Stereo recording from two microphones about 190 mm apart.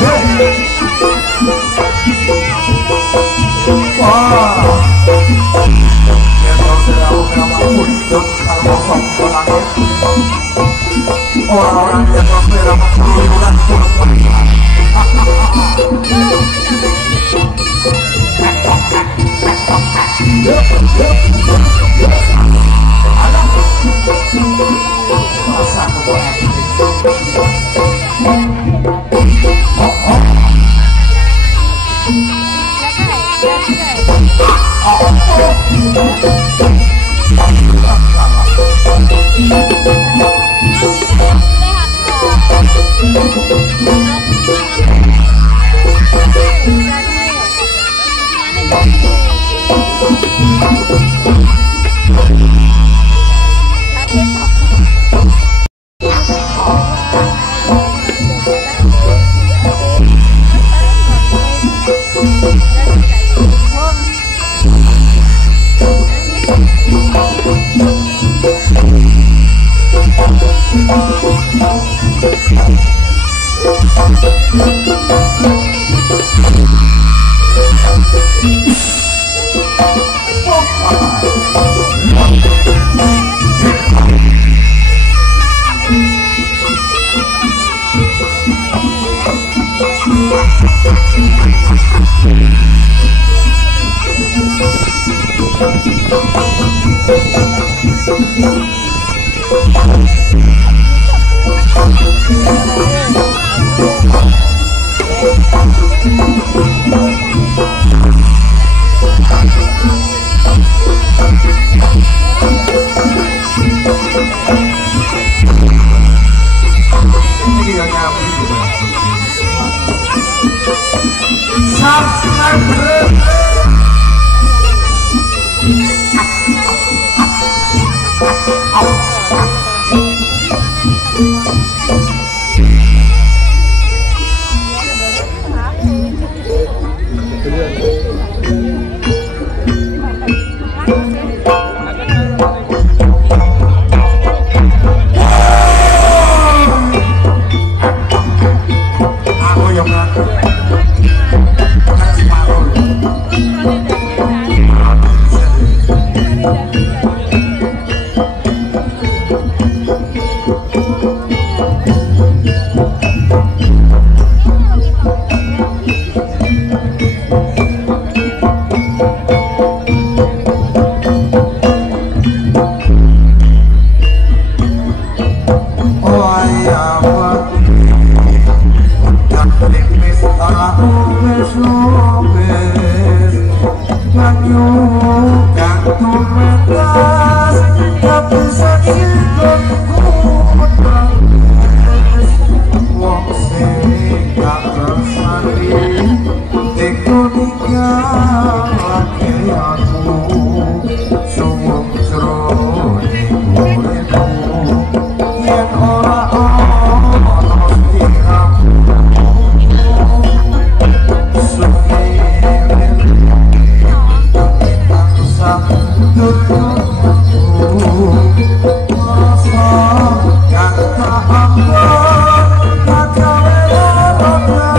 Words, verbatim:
Orang-orang yang berpera mengelulukan kurang. Rasa kebuahan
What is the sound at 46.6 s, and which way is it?
Bagpipes, 50° left (ahead or behind).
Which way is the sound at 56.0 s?
40° left (ahead or behind).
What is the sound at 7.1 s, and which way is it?
Bagpipes, 15° left (ahead or behind).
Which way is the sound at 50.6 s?
20° left (ahead or behind).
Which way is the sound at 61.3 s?
40° left (ahead or behind).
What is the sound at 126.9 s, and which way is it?
Bagpipes, 40° left (ahead or behind).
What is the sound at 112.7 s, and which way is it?
Music, 20° left (ahead or behind).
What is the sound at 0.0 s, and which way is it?
Bagpipes, 15° left (ahead or behind).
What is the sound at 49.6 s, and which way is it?
Music, 40° left (ahead or behind).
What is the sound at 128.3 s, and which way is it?
Bagpipes, 15° left (ahead or behind).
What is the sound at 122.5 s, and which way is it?
Music, 15° left (ahead or behind).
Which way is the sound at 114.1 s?
35° left (ahead or behind).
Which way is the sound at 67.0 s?
50° left (ahead or behind).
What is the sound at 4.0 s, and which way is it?
Music, 15° left (ahead or behind).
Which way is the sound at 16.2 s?
50° left (ahead or behind).